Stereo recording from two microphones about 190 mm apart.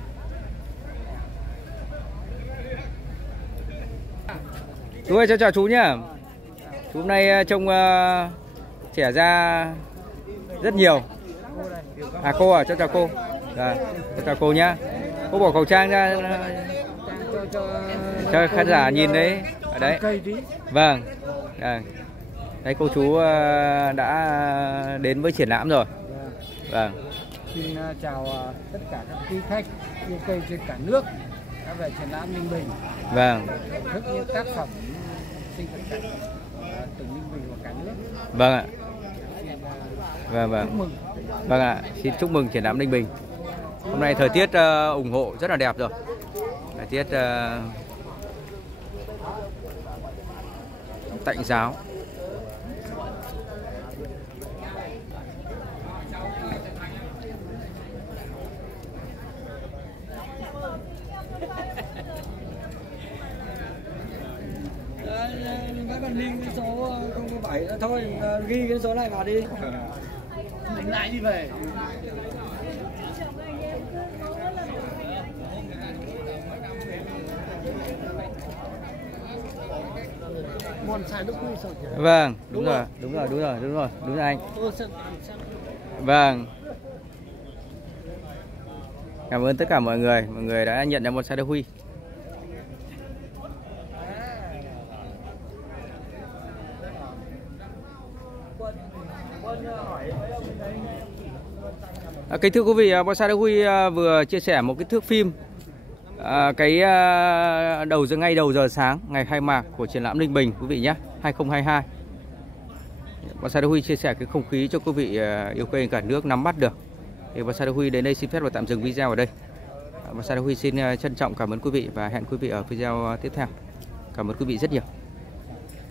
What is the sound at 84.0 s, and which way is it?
Speech, 10° right (ahead or behind).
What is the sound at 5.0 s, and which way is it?
Speech, centre (ahead or behind).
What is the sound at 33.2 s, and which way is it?
A man's voice, centre (ahead or behind).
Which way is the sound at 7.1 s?
5° right (ahead or behind).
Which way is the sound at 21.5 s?
5° right (ahead or behind).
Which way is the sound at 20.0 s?
10° left (ahead or behind).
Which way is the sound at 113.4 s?
5° right (ahead or behind).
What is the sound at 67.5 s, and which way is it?
Speech, 55° right (ahead or behind).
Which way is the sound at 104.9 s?
Centre (ahead or behind).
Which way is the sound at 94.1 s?
45° right (ahead or behind).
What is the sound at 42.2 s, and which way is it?
Speech, 5° right (ahead or behind).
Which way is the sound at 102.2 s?
Centre (ahead or behind).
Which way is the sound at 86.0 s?
5° right (ahead or behind).